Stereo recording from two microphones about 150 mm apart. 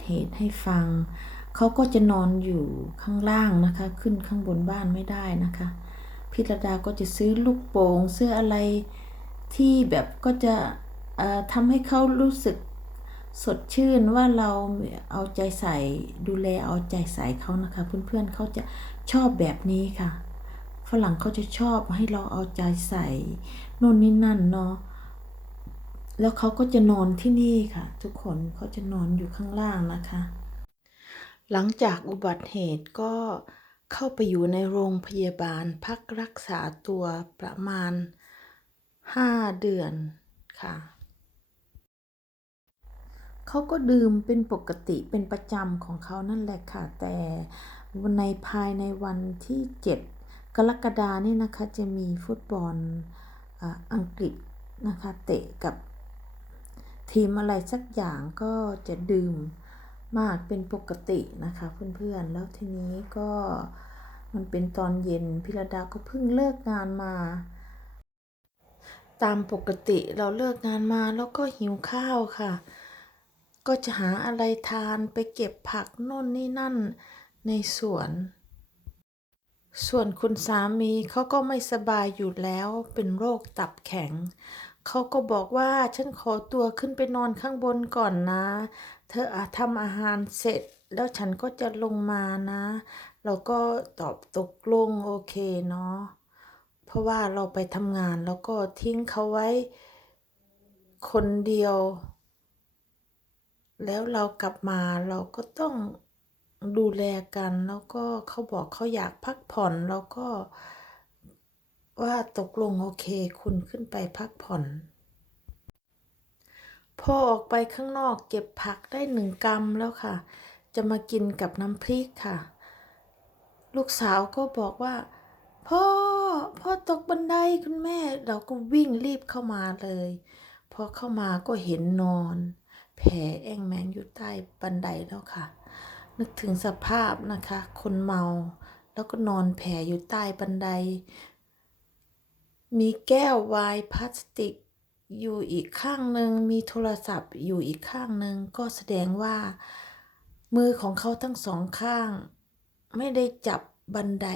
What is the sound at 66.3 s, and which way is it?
Speech, 20° left (ahead or behind).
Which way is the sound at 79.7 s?
20° left (ahead or behind).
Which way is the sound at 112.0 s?
20° left (ahead or behind).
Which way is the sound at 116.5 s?
20° left (ahead or behind).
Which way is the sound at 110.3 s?
20° left (ahead or behind).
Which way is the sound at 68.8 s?
20° left (ahead or behind).